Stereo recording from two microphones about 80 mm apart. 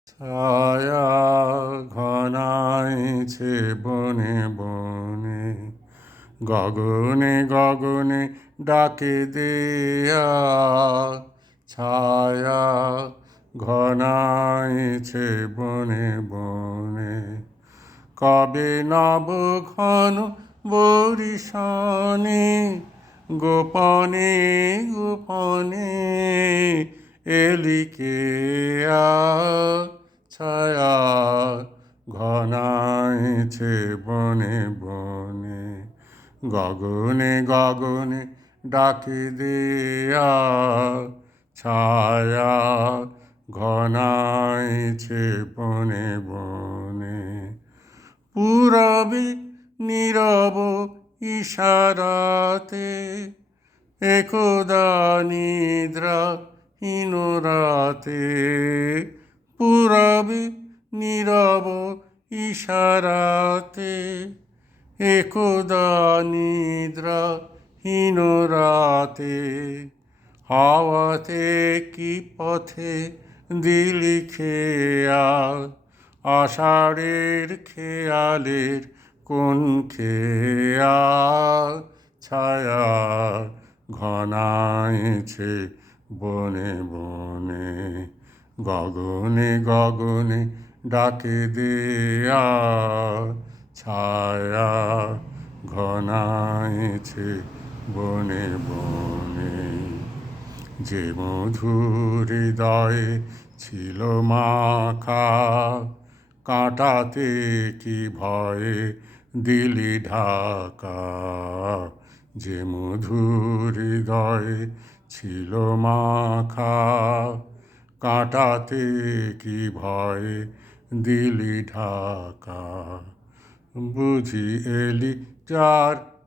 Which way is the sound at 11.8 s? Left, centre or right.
Right.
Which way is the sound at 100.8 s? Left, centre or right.
Right.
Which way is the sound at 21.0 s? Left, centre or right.
Right.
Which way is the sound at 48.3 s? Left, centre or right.
Right.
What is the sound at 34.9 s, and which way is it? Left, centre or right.
Mantra, right.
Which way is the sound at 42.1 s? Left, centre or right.
Right.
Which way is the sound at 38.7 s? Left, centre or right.
Right.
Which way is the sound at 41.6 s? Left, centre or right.
Right.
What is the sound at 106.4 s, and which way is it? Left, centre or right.
Mantra, right.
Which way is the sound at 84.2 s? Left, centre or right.
Right.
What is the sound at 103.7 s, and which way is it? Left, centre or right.
Mantra, right.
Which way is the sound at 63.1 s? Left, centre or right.
Right.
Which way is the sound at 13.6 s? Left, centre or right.
Right.